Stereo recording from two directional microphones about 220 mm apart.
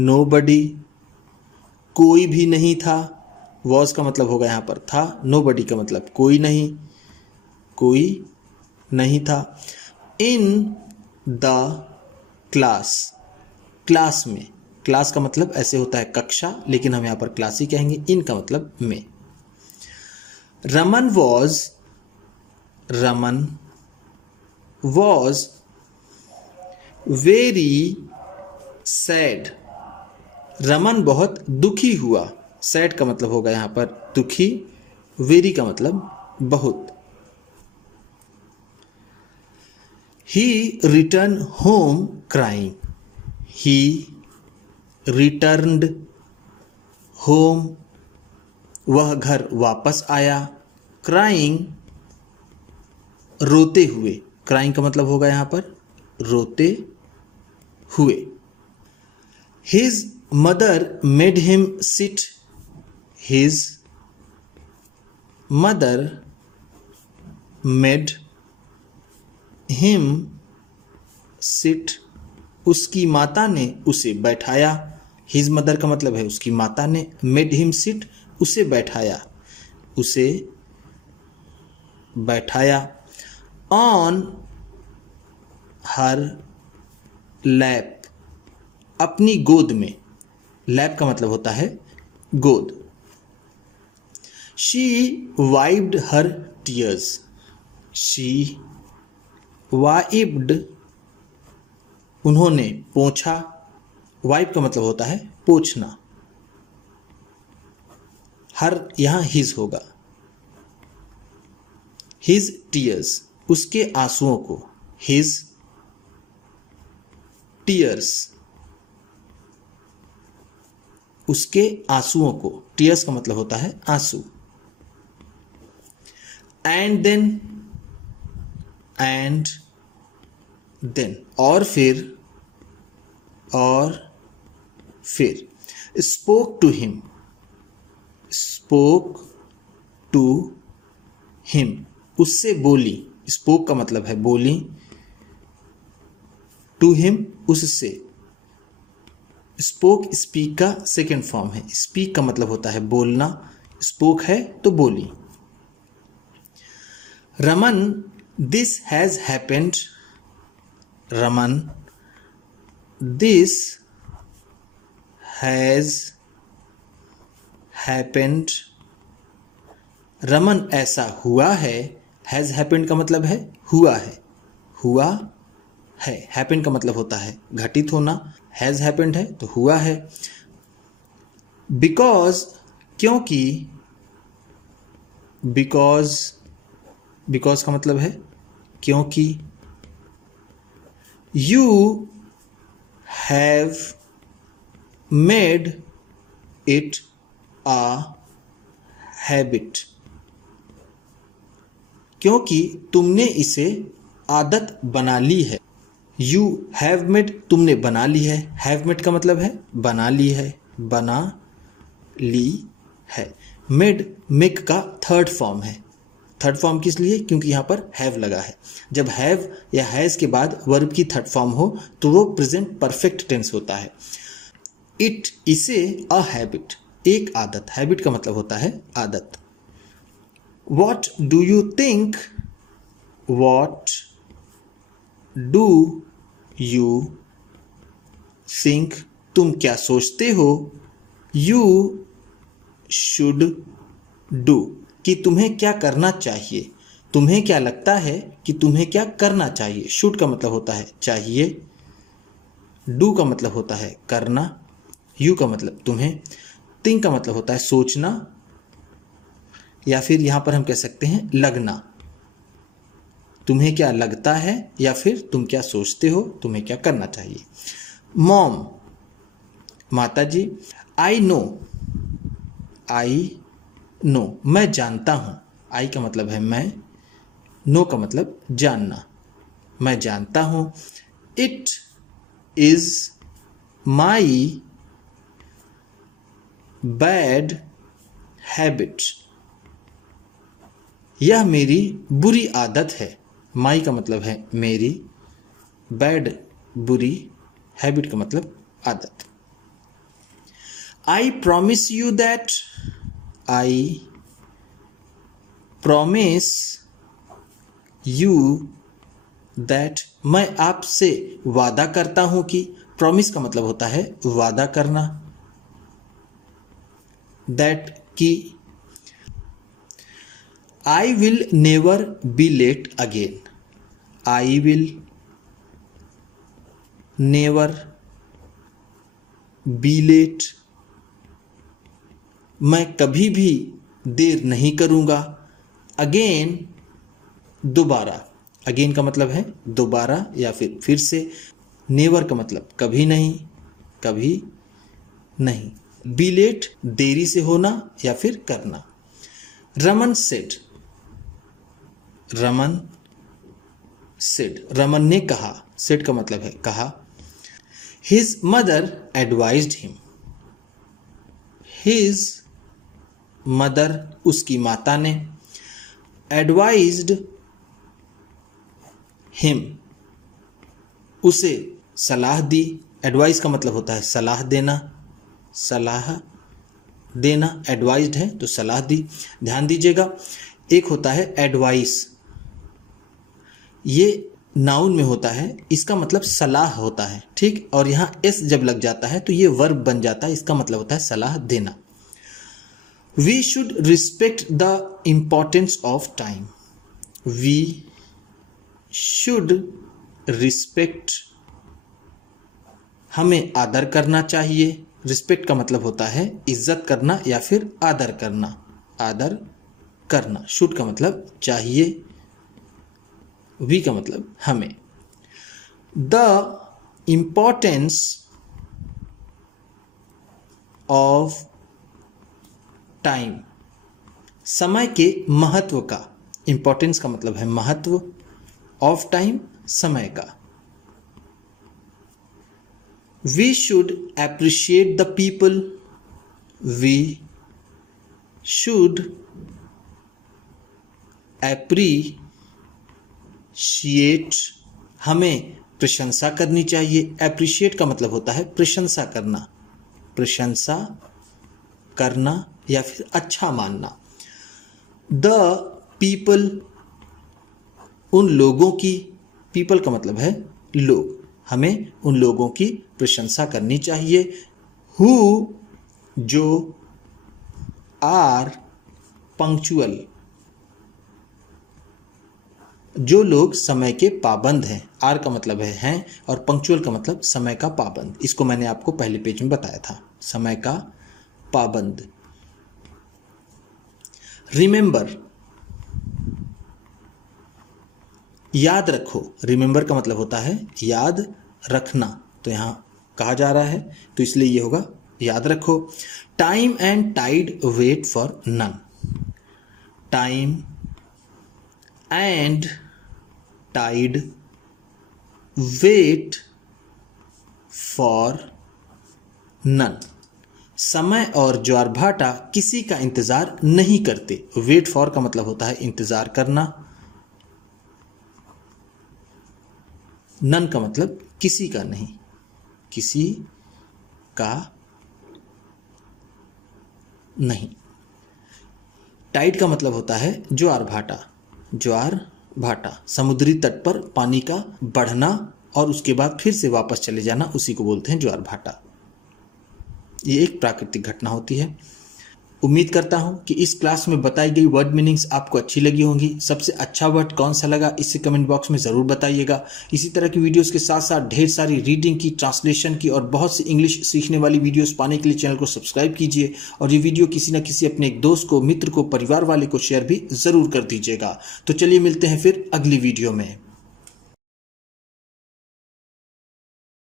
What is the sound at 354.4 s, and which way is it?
Speech, 35° left (ahead or behind).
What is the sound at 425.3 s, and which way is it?
Speech, 35° left (ahead or behind).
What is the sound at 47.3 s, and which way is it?
Speech, 40° left (ahead or behind).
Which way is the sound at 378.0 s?
35° left (ahead or behind).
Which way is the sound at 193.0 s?
35° left (ahead or behind).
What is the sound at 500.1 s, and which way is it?
Speech, 35° left (ahead or behind).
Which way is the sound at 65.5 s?
35° left (ahead or behind).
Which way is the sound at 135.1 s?
35° left (ahead or behind).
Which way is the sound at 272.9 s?
35° left (ahead or behind).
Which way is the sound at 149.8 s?
35° left (ahead or behind).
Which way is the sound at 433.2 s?
35° left (ahead or behind).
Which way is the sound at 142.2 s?
35° left (ahead or behind).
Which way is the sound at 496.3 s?
35° left (ahead or behind).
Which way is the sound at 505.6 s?
40° left (ahead or behind).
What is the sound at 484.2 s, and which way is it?
Speech, 30° left (ahead or behind).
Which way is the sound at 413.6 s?
35° left (ahead or behind).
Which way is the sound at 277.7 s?
35° left (ahead or behind).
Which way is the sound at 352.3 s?
35° left (ahead or behind).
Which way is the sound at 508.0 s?
40° left (ahead or behind).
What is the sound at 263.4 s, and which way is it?
Speech, 35° left (ahead or behind).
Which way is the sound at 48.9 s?
40° left (ahead or behind).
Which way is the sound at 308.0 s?
35° left (ahead or behind).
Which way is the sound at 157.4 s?
35° left (ahead or behind).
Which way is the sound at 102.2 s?
35° left (ahead or behind).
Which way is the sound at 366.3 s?
35° left (ahead or behind).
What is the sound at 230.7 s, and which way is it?
Speech, 35° left (ahead or behind).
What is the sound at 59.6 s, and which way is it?
Speech, 35° left (ahead or behind).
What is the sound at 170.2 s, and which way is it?
Speech, 35° left (ahead or behind).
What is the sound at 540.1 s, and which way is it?
Speech, 35° left (ahead or behind).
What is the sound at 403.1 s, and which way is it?
Speech, 35° left (ahead or behind).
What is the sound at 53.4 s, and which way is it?
Speech, 40° left (ahead or behind).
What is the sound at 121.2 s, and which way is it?
Speech, 35° left (ahead or behind).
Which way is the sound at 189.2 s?
35° left (ahead or behind).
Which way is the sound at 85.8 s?
40° left (ahead or behind).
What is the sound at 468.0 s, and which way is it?
Speech, 35° left (ahead or behind).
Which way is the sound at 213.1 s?
35° left (ahead or behind).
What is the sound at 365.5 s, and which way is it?
Whispering, 35° left (ahead or behind).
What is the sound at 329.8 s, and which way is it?
Speech, 35° left (ahead or behind).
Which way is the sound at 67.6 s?
35° left (ahead or behind).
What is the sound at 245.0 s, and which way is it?
Speech, 35° left (ahead or behind).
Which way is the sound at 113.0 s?
35° left (ahead or behind).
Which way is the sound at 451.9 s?
30° left (ahead or behind).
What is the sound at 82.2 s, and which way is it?
Speech, 35° left (ahead or behind).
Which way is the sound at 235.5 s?
35° left (ahead or behind).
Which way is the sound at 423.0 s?
35° left (ahead or behind).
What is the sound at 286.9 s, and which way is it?
Speech, 35° left (ahead or behind).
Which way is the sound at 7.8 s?
35° left (ahead or behind).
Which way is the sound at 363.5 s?
35° left (ahead or behind).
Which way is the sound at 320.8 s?
35° left (ahead or behind).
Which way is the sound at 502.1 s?
35° left (ahead or behind).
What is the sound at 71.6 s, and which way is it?
Speech, 35° left (ahead or behind).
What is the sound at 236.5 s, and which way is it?
Speech, 35° left (ahead or behind).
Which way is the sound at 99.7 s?
35° left (ahead or behind).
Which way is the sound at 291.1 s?
35° left (ahead or behind).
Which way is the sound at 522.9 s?
35° left (ahead or behind).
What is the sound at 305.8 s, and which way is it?
Speech, 35° left (ahead or behind).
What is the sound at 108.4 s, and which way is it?
Speech, 35° left (ahead or behind).